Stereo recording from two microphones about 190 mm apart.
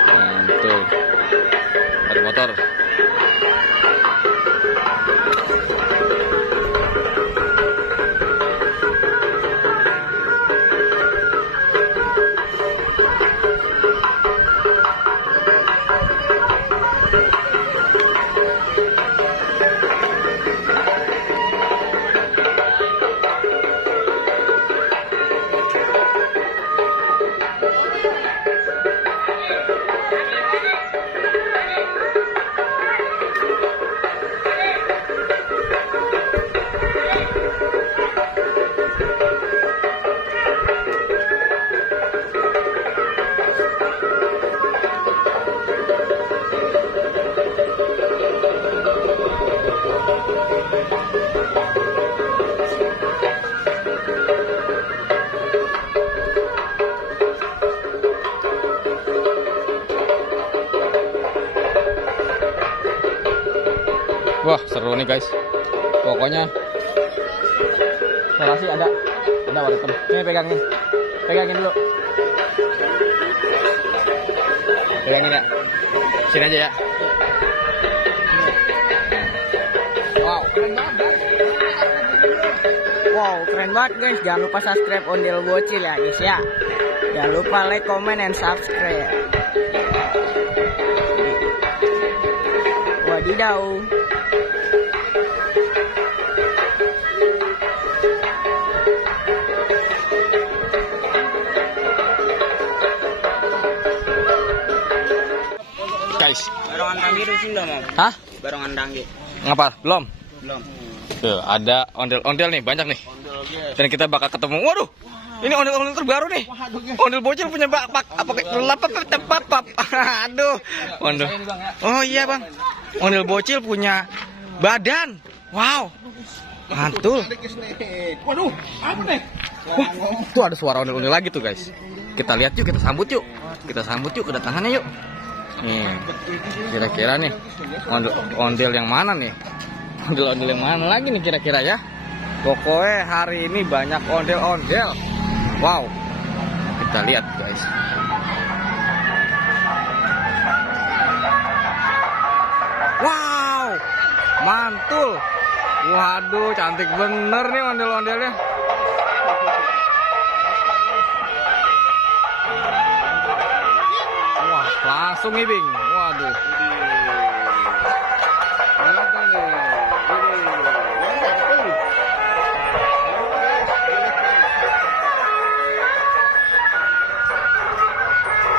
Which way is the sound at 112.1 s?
10° left (ahead or behind).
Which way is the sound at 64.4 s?
Centre (ahead or behind).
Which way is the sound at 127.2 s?
60° right (ahead or behind).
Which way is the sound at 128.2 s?
45° right (ahead or behind).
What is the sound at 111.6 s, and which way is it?
A man's voice, 25° left (ahead or behind).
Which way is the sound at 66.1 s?
25° right (ahead or behind).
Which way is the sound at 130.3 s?
20° left (ahead or behind).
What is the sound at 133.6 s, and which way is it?
A man's voice, 15° left (ahead or behind).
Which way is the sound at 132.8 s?
Centre (ahead or behind).